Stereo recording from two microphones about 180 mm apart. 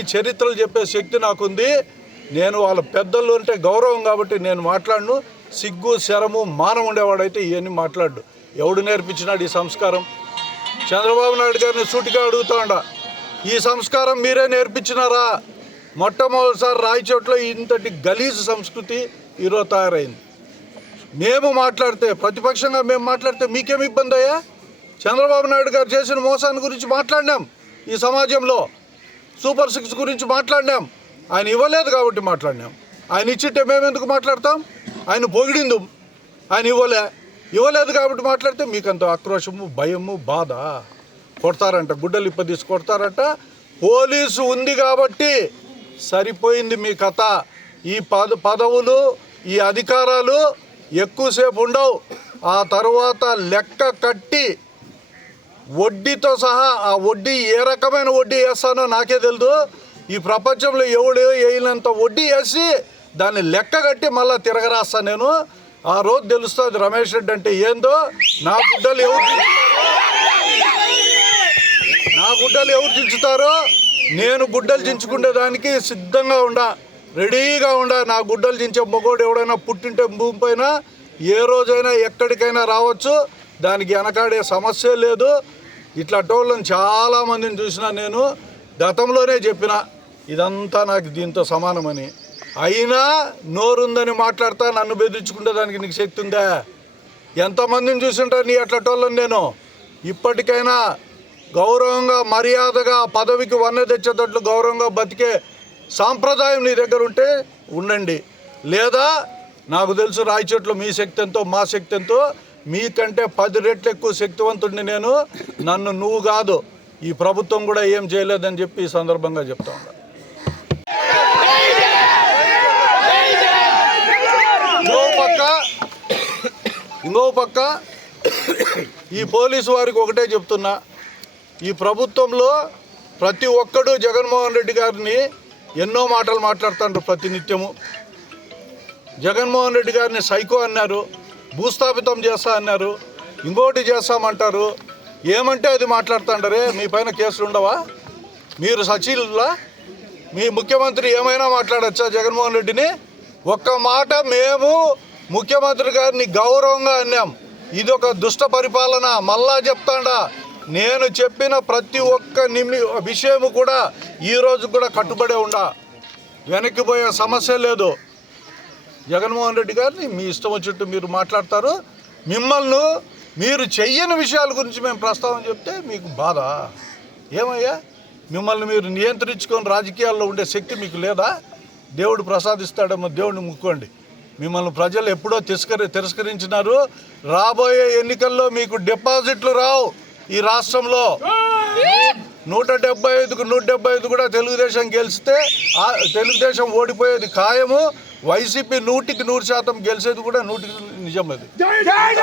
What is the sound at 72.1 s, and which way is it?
A man's voice, 5° left (ahead or behind).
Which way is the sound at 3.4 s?
5° left (ahead or behind).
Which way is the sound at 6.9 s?
5° right (ahead or behind).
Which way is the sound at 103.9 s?
30° left (ahead or behind).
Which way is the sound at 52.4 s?
5° left (ahead or behind).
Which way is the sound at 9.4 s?
30° left (ahead or behind).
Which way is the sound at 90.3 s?
Centre (ahead or behind).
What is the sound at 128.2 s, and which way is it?
Cough, 70° left (ahead or behind).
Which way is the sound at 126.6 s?
Centre (ahead or behind).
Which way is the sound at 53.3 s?
30° left (ahead or behind).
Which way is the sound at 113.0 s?
5° left (ahead or behind).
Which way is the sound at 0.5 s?
30° left (ahead or behind).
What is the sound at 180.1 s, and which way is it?
A man's voice, 5° left (ahead or behind).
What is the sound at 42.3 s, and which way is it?
Speech, 30° left (ahead or behind).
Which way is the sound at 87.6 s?
25° left (ahead or behind).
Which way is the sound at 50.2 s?
30° left (ahead or behind).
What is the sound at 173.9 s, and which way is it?
Speech, centre (ahead or behind).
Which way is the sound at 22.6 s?
5° left (ahead or behind).